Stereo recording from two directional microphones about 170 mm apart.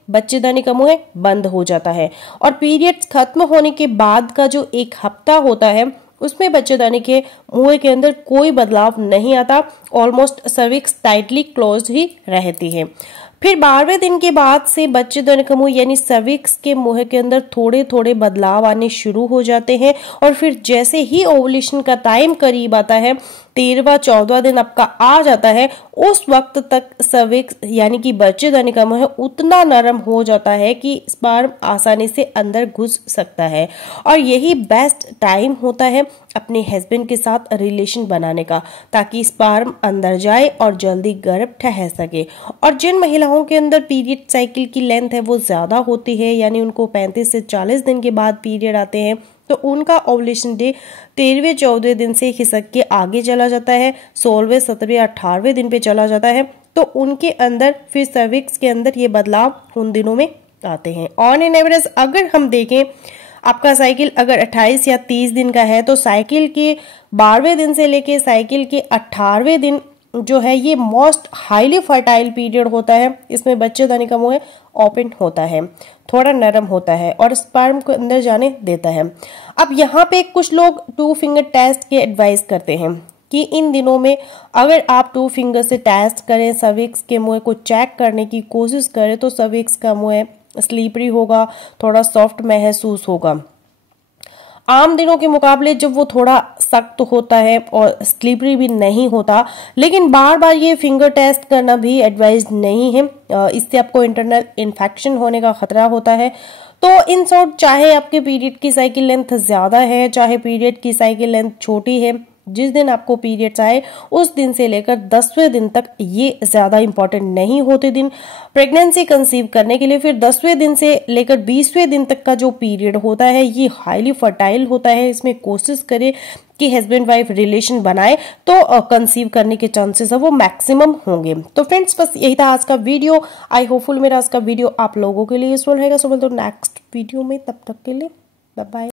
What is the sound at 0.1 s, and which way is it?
Speech, 30° left (ahead or behind).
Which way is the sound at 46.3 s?
40° left (ahead or behind).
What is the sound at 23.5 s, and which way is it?
A woman's voice, 35° left (ahead or behind).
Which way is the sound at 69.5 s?
30° left (ahead or behind).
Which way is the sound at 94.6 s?
30° left (ahead or behind).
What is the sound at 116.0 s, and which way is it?
A woman's voice, 30° left (ahead or behind).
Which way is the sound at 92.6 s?
30° left (ahead or behind).